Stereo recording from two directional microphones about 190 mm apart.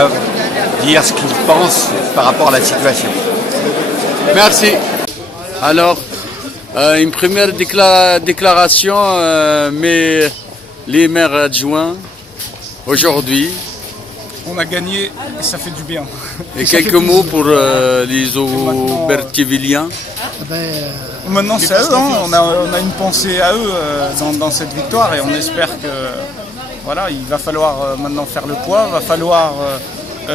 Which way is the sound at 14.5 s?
5° left (ahead or behind).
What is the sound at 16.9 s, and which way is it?
Music, 5° left (ahead or behind).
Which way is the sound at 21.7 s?
15° left (ahead or behind).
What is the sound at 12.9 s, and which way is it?
Speech, 5° left (ahead or behind).